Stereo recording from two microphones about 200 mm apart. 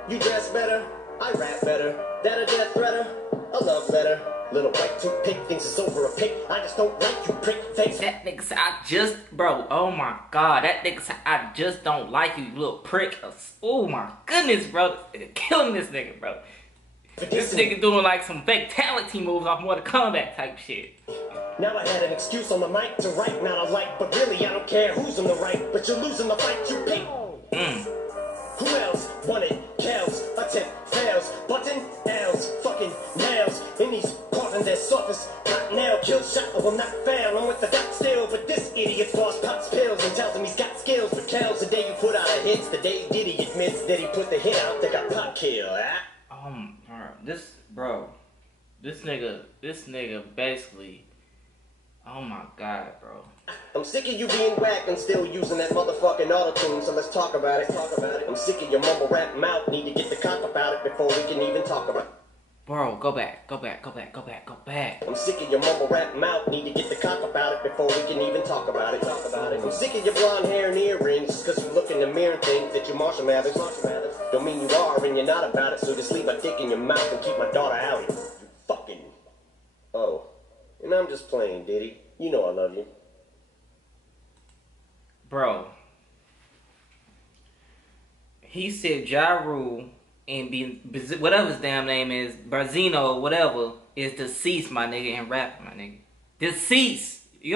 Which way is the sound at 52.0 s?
5° left (ahead or behind).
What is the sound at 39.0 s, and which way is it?
Music, 10° left (ahead or behind).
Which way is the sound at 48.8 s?
5° left (ahead or behind).